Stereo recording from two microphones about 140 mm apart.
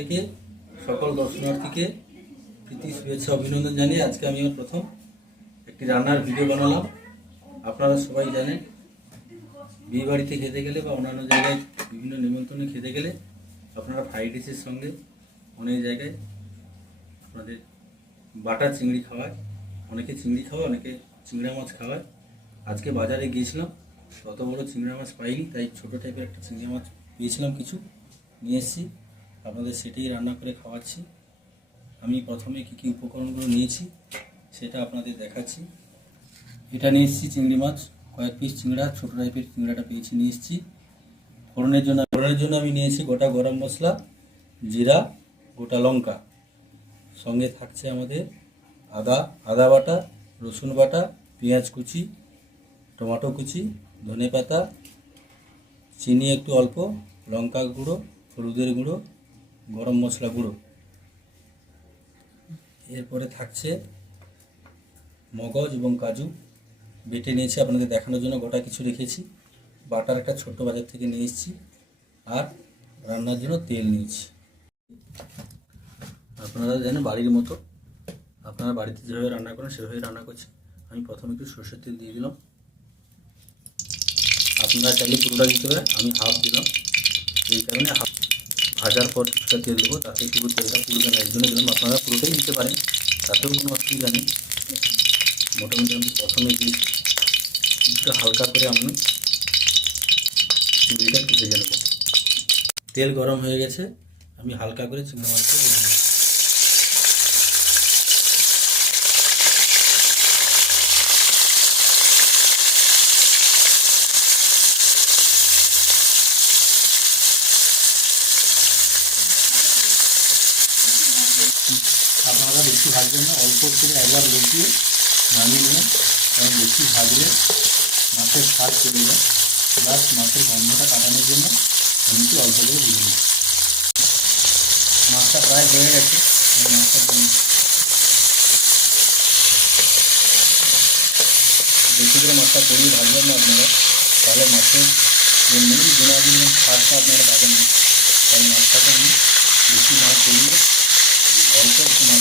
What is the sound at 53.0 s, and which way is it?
Speech, 50° right (ahead or behind).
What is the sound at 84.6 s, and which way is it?
Water tap, 20° right (ahead or behind).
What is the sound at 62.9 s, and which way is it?
Speech, 50° right (ahead or behind).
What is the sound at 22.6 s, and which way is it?
A man's voice, 90° right.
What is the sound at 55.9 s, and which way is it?
Speech, 50° right (ahead or behind).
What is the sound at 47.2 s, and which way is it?
Speech, 50° right (ahead or behind).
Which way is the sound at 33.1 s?
75° right (ahead or behind).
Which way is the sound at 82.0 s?
35° right (ahead or behind).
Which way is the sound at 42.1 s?
45° right (ahead or behind).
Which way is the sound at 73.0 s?
45° right (ahead or behind).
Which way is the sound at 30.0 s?
55° right (ahead or behind).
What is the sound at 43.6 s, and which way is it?
Speech, 50° right (ahead or behind).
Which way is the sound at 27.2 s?
50° right (ahead or behind).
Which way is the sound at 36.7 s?
35° right (ahead or behind).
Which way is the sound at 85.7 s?
35° right (ahead or behind).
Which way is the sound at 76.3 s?
30° right (ahead or behind).